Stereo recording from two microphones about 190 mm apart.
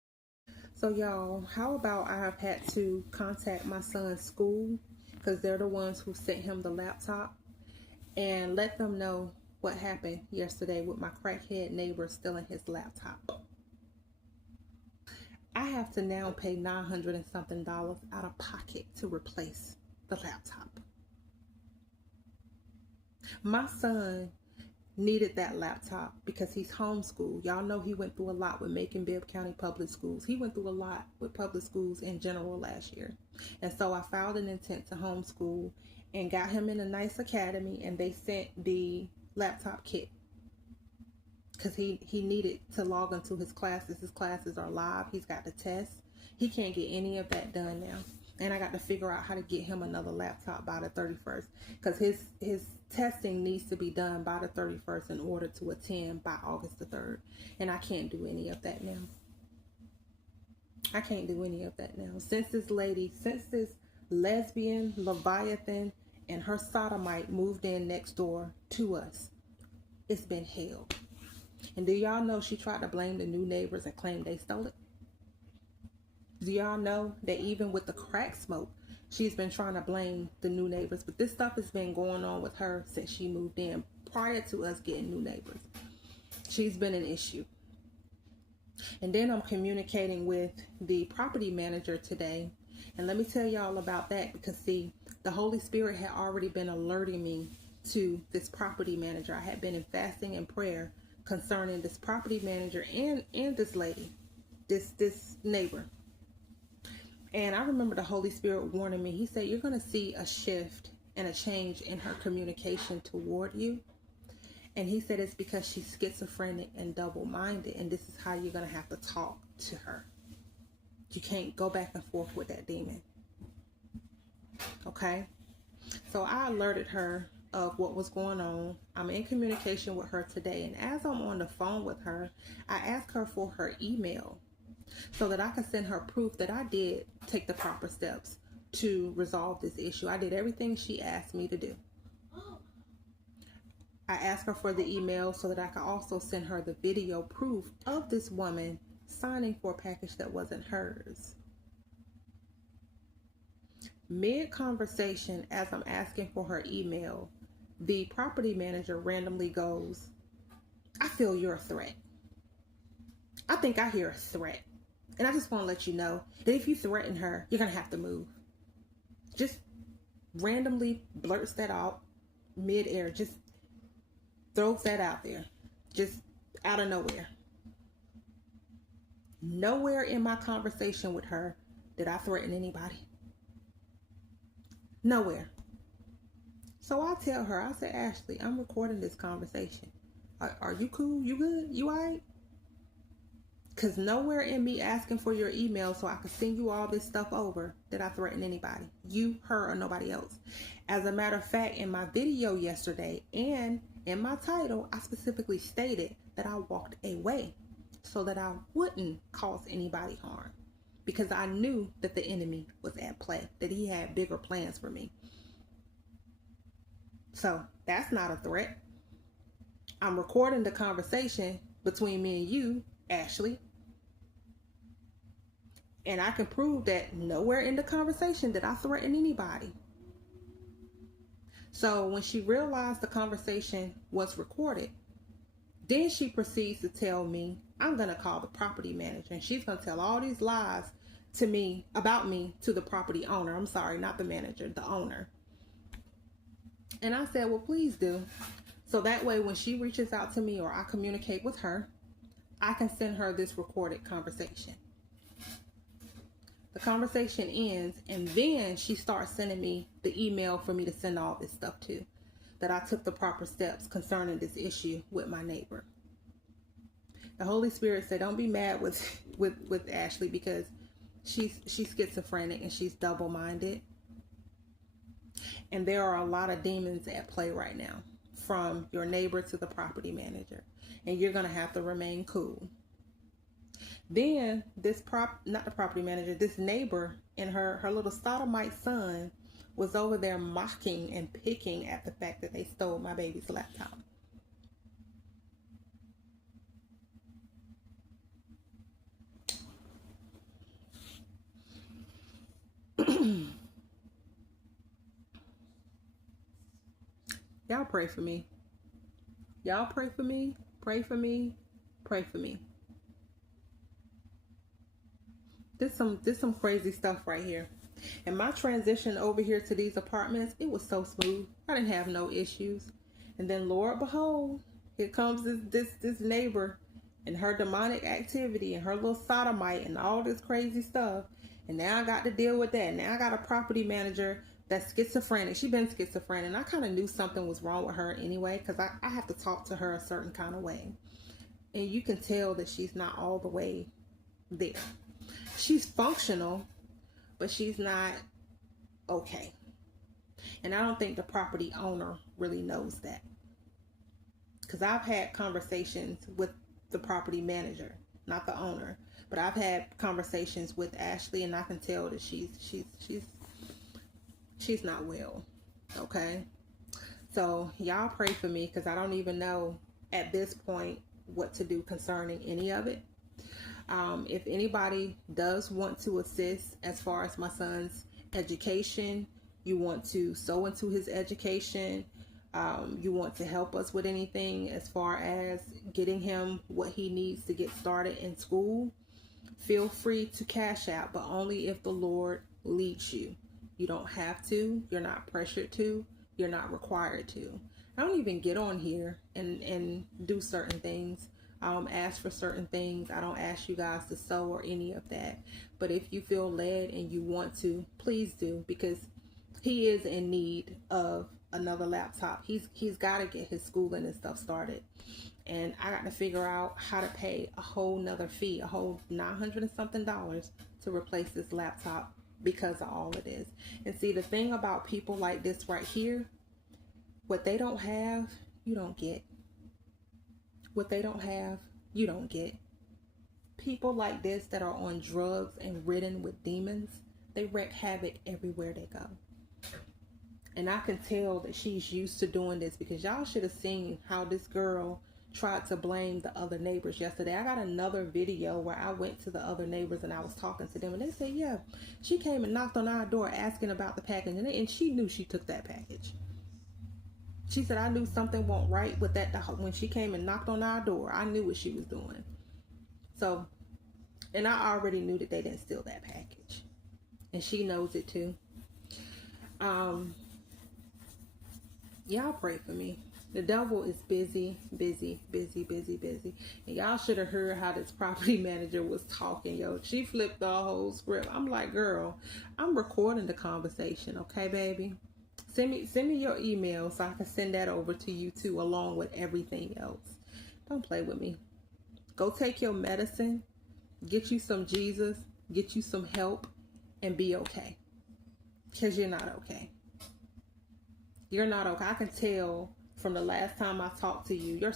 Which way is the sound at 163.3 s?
20° right (ahead or behind).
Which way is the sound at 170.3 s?
20° right (ahead or behind).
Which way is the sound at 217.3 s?
20° right (ahead or behind).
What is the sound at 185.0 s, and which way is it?
Speech, 20° right (ahead or behind).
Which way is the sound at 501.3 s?
20° right (ahead or behind).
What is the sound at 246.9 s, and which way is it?
A woman's voice, 20° right (ahead or behind).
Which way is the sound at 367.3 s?
20° right (ahead or behind).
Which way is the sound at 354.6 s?
20° right (ahead or behind).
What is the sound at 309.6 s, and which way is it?
Speech, 15° right (ahead or behind).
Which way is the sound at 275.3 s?
20° right (ahead or behind).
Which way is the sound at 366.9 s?
20° right (ahead or behind).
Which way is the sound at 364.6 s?
20° right (ahead or behind).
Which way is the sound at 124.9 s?
20° right (ahead or behind).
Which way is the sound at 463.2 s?
20° right (ahead or behind).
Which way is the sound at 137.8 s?
20° right (ahead or behind).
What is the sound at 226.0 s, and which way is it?
A woman's voice, 15° right (ahead or behind).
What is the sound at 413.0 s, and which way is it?
Speech, 20° right (ahead or behind).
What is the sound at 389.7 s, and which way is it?
Speech, 20° right (ahead or behind).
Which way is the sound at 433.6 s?
20° right (ahead or behind).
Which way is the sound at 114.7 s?
20° right (ahead or behind).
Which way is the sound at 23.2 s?
20° right (ahead or behind).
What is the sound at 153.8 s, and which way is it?
A woman's voice, 20° right (ahead or behind).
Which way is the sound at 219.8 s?
20° right (ahead or behind).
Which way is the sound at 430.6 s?
20° right (ahead or behind).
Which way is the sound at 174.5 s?
20° right (ahead or behind).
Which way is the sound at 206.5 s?
20° right (ahead or behind).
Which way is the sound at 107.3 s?
15° right (ahead or behind).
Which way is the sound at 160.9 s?
20° right (ahead or behind).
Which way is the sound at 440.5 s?
20° right (ahead or behind).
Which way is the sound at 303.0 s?
20° right (ahead or behind).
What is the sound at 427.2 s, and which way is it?
Speech, 20° right (ahead or behind).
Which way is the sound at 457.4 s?
20° right (ahead or behind).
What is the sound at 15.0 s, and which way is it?
A woman's voice, 20° right (ahead or behind).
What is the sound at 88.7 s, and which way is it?
Speech, 20° right (ahead or behind).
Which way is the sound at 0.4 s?
20° right (ahead or behind).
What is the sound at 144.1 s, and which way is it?
A woman's voice, 20° right (ahead or behind).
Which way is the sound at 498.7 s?
20° right (ahead or behind).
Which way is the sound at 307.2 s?
15° right (ahead or behind).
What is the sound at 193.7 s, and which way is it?
A woman's voice, 15° right (ahead or behind).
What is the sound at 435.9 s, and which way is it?
Speech, 25° right (ahead or behind).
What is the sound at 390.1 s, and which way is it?
Speech, 20° right (ahead or behind).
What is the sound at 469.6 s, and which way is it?
Speech, 25° right (ahead or behind).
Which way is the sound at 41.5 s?
20° right (ahead or behind).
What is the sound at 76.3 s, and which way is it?
Speech, 20° right (ahead or behind).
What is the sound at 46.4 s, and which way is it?
A woman's voice, 20° right (ahead or behind).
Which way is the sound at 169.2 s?
20° right (ahead or behind).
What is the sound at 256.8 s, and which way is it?
A woman's voice, 20° right (ahead or behind).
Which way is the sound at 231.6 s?
20° right (ahead or behind).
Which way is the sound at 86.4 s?
20° right (ahead or behind).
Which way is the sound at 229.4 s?
20° right (ahead or behind).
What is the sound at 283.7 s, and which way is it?
Speech, 20° right (ahead or behind).